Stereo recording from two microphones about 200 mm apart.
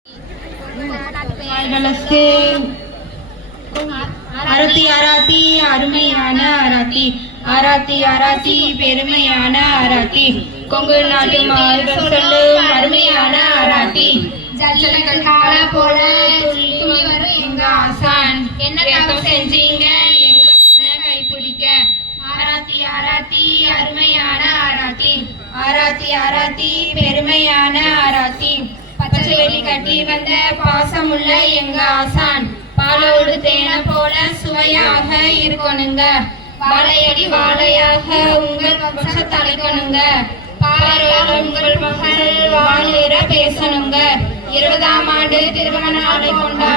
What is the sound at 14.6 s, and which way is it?
A woman's voice, 15° right (ahead or behind).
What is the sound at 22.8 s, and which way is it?
Child singing, 60° left (ahead or behind).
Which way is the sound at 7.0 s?
65° left (ahead or behind).